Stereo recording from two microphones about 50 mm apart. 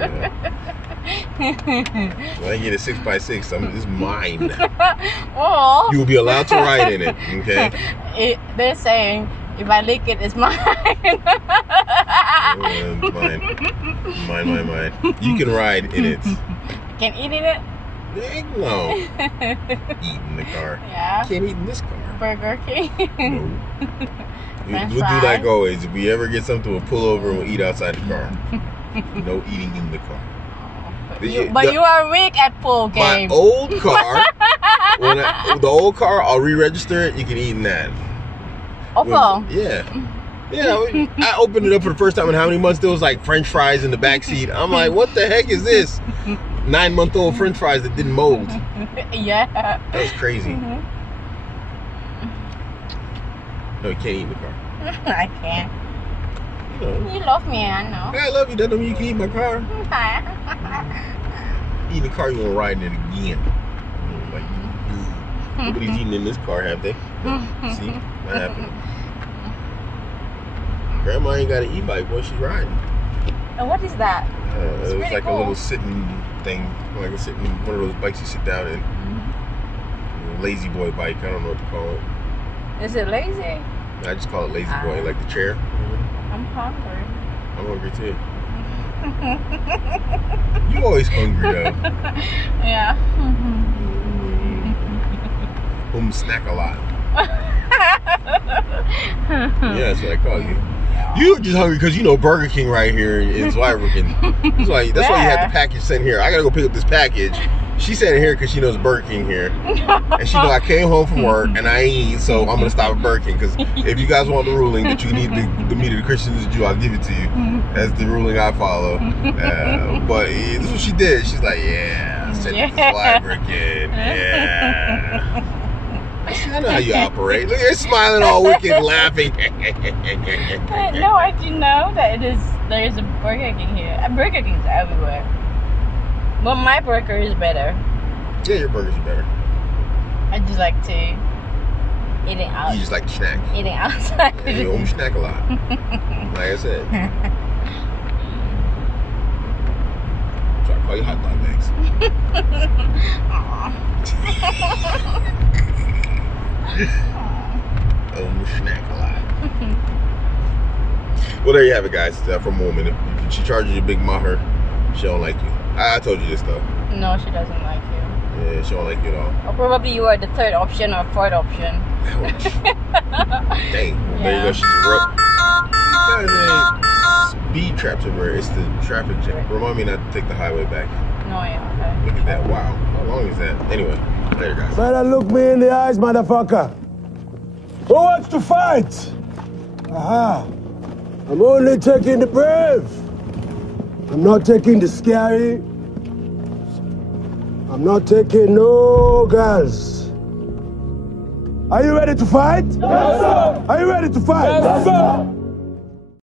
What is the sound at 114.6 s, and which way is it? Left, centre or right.
Speech, centre.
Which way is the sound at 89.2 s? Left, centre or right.
Right.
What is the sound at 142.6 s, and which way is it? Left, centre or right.
Speech, centre.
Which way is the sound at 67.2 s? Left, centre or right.
Right.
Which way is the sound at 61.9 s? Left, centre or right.
Centre.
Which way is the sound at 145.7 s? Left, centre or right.
Right.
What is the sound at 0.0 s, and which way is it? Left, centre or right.
Vehicle, right.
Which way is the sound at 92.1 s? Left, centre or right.
Right.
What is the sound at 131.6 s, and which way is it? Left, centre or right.
Speech, right.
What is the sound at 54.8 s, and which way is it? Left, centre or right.
Speech, right.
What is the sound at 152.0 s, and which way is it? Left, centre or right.
Speech, right.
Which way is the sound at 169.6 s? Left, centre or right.
Right.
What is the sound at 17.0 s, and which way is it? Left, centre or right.
Speech, right.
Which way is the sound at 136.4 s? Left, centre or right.
Right.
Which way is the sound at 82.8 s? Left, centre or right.
Right.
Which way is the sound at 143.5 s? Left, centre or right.
Right.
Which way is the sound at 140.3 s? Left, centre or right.
Right.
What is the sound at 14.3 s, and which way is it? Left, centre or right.
Speech, centre.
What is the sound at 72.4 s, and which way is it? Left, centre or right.
Speech, centre.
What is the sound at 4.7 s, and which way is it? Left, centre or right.
Speech, right.